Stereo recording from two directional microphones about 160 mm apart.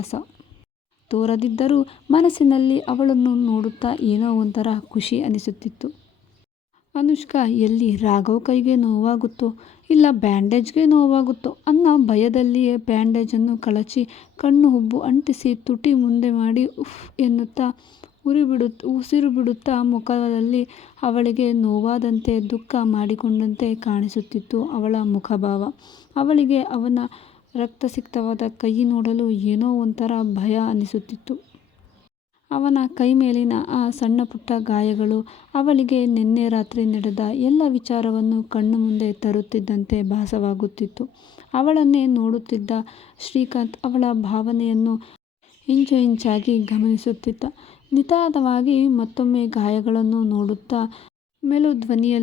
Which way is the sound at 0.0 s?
40° left (ahead or behind).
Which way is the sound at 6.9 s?
40° left (ahead or behind).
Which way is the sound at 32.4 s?
45° left (ahead or behind).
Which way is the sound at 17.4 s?
45° left (ahead or behind).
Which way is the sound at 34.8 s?
40° left (ahead or behind).